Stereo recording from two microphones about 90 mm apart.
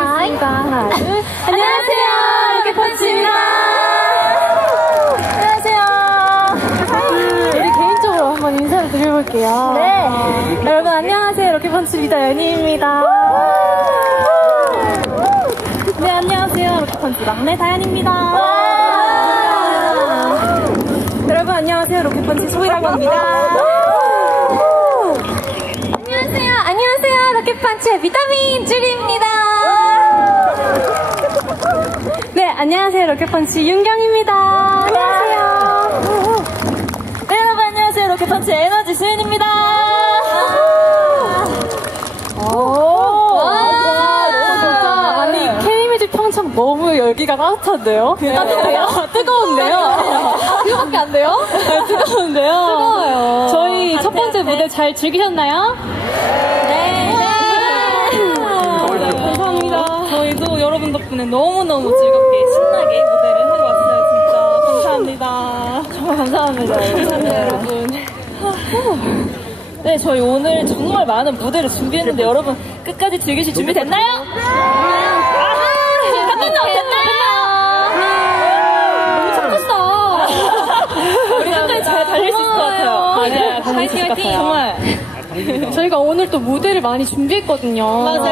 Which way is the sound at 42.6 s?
10° left (ahead or behind).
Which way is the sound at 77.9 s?
5° left (ahead or behind).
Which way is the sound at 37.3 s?
20° left (ahead or behind).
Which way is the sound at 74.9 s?
15° left (ahead or behind).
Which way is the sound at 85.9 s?
10° left (ahead or behind).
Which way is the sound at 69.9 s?
5° left (ahead or behind).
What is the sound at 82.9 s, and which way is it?
A woman's voice, 5° left (ahead or behind).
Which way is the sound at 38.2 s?
15° left (ahead or behind).